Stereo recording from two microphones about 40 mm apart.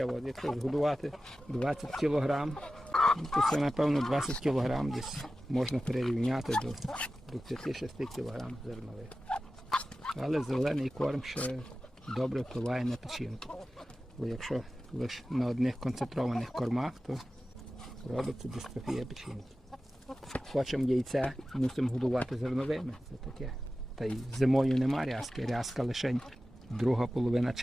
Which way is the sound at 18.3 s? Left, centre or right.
Centre.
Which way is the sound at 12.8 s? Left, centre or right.
Centre.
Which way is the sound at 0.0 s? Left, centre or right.
Centre.